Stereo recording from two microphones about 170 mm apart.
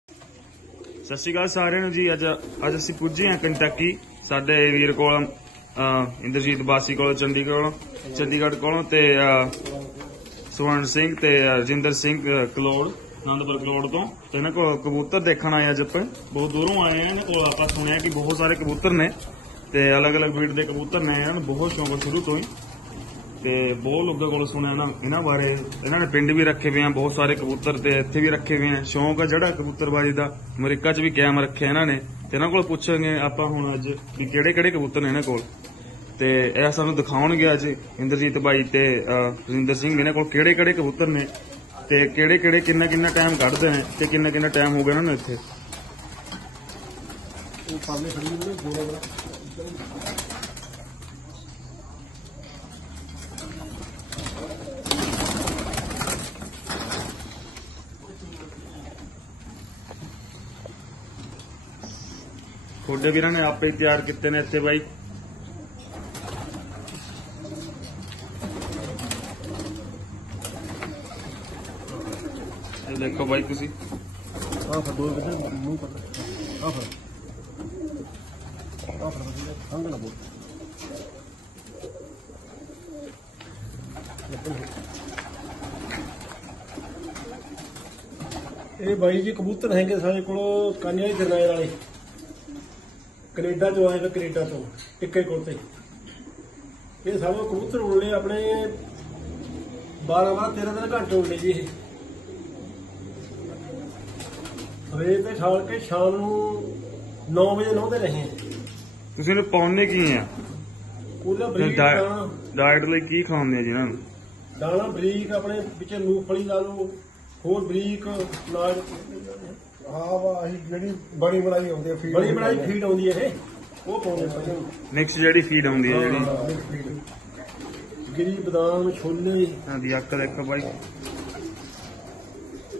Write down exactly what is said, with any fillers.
ਸਤਿ ਸ਼੍ਰੀ ਅਕਾਲ ਸਾਰਿਆਂ ਨੂੰ ਜੀ। ਅੱਜ ਅੱਜ ਅਸੀਂ ਪੁੱਜੇ ਹਾਂ ਕੰਟਕੀ, ਸਾਡੇ ਵੀਰ ਕੋਲ ਇੰਦਰਜੀਤ ਬਾਸੀ ਕੋਲ ਚੰਡੀਗੜ੍ਹ ਚੰਡੀਗੜ੍ਹ ਕੋਲੋਂ ਤੇ ਸਵਰਨ ਸਿੰਘ ਤੇ ਰਜਿੰਦਰ ਸਿੰਘ ਕਲੋੜ ਆਨੰਦਪੁਰ ਕਲੋੜ ਤੋਂ। ਤੇ ਇਹਨਾਂ ਕੋਲ ਕਬੂਤਰ ਦੇਖਣ ਆਏ ਅੱਜ ਆਪਾਂ, ਬਹੁਤ ਦੂਰੋਂ ਆਏ ਆ। ਇਹਨਾਂ ਕੋਲ ਆਪਾਂ ਸੁਣਿਆ ਕਿ ਬਹੁਤ ਸਾਰੇ ਕਬੂਤਰ ਨੇ ਤੇ ਅਲੱਗ ਅਲੱਗ ਬਰੀਡ ਦੇ ਕਬੂਤਰ ਨੇ। ਇਹਨਾਂ ਨੂੰ ਬਹੁਤ ਸ਼ੌਂਕ ਸ਼ੁਰੂ ਤੋਂ ਹੀ ਤੇ ਬਹੁਤ ਲੋਕਾਂ ਕੋਲ ਸੁਣਿਆ ਨਾ ਇਹਨਾਂ ਬਾਰੇ। ਇਹਨਾਂ ਨੇ ਪਿੰਡ ਵੀ ਰੱਖੇ ਹੋਏ ਆ ਬਹੁਤ ਸਾਰੇ ਕਬੂਤਰ ਤੇ ਇੱਥੇ ਵੀ ਰੱਖੇ ਹੋਏ ਆ। ਸ਼ੌਂਕ ਆ ਜਿਹੜਾ ਕਬੂਤਰਬਾਜੀ ਦਾ, ਅਮਰੀਕਾ 'ਚ ਵੀ ਕਾਇਮ ਰੱਖਿਆ ਇਹਨਾਂ ਨੇ। ਤੇ ਇਹਨਾਂ ਕੋਲ ਪੁੱਛਾਂਗੇ ਆਪਾਂ ਹੁਣ ਅੱਜ ਵੀ ਕਿਹੜੇ ਕਿਹੜੇ ਕਬੂਤਰ ਨੇ ਇਹਨਾਂ ਕੋਲ, ਤੇ ਇਹ ਸਾਨੂੰ ਦਿਖਾਉਣਗੇ ਅੱਜ ਇੰਦਰਜੀਤ ਬਾਈ ਤੇ ਰਜਿੰਦਰ ਸਿੰਘ। ਇਹਨਾਂ ਕੋਲ ਕਿਹੜੇ ਕਿਹੜੇ ਕਬੂਤਰ ਨੇ ਤੇ ਕਿਹੜੇ ਕਿਹੜੇ ਕਿੰਨਾ ਕਿੰਨਾ ਟਾਈਮ ਕੱਢਦੇ ਨੇ ਤੇ ਕਿੰਨਾ ਕਿੰਨਾ ਟਾਈਮ ਹੋ ਗਿਆ ਇਹਨਾਂ ਨੂੰ ਇੱਥੇ। ਤੁਹਾਡੇ ਵੀਰਾਂ ਨੇ ਆਪੇ ਹੀ ਤਿਆਰ ਕੀਤੇ ਨੇ ਇੱਥੇ ਬਾਈ। ਇਹ ਦੇਖੋ ਬਾਈ ਤੁਸੀਂ ਆ ਫਿਰ ਦੋ ਕਿਤੇ ਮੂੰਹ ਕਰ ਆ ਫਿਰ ਆ ਫਿਰ ਹੰਗ ਨਾ ਬੋਲ ਇਹ ਬਾਈ ਜੀ ਕਬੂਤਰ ਹੈਗੇ ਸਾਡੇ ਕੋਲ ਕਾਨੀਆਂ ਦੇ ਜਰਨੈਲ ਵਾਲੇ, ਕੈਨੇਡਾ ਤੋਂ ਆਏ ਵੇ, ਕੈਨੇਡਾ ਤੋਂ ਟਿੱਕੇ ਕੋਲ ਤੇ। ਇਹ ਸਭ ਕਬੂਤਰ ਉੜਨੇ ਆਪਣੇ ਬਾਰਾਂ ਬਾਰਾਂ ਤੇਰਾਂ ਤੇਰਾਂ ਘੰਟੇ ਉੜਨੇ ਜੀ। ਇਹ ਸਵੇਰ ਤੇ ਠਾਲ ਕੇ ਸ਼ਾਮ ਨੂੰ ਨੌ ਵਜੇ ਲਾਉਂਦੇ ਰਹੇ। ਤੁਸੀਂ ਇਹਨੂੰ ਪਾਉਂਦੇ ਕੀ ਆ? ਉਹਦਾ ਬਰੀਕ ਦਾਣਾ ਡਾਇਟ ਲਈ ਕੀ ਖਾਉਂਦੇ ਆ ਜੀ ਇਹਨਾਂ ਨੂੰ? ਦਾਣਾ ਬਰੀਕ ਆਪਣੇ ਵਿੱਚ ਮੂੰਗਫਲੀ ਲਾ ਲਓ, ਹੋਰ ਬਰੀਕ ਨਾਲ ਹਾਂ ਵਾ ਜਿਹੜੀ ਬੜੀ ਬਣਾਈ ਆਉਂਦੀ ਹੈ, ਬੜੀ ਬਣਾਈ ਫੀਡ ਆਉਂਦੀ ਹੈ ਇਹ ਉਹ ਪਾਉਂਦੇ। ਮਿਕਸ ਜਿਹੜੀ ਫੀਡ ਆਉਂਦੀ ਹੈ ਜਿਹੜੀ ਗਿਰੀ ਬਦਾਮ ਛੋਲੇ ਦੀ ਅੱਖ ਦੇਖੋ ਬਾਈ।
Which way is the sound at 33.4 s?
25° left (ahead or behind).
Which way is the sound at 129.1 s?
20° right (ahead or behind).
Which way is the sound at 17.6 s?
35° left (ahead or behind).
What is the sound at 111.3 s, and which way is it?
A man's voice, 5° left (ahead or behind).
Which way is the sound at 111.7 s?
15° left (ahead or behind).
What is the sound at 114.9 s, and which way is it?
A man's voice, 10° left (ahead or behind).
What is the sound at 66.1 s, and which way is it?
Bird, centre (ahead or behind).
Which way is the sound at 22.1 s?
25° left (ahead or behind).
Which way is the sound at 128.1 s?
Centre (ahead or behind).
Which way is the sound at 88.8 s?
Centre (ahead or behind).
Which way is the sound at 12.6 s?
30° left (ahead or behind).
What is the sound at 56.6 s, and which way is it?
Bird, 10° left (ahead or behind).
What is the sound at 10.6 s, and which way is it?
A man's voice, 15° left (ahead or behind).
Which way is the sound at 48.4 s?
15° left (ahead or behind).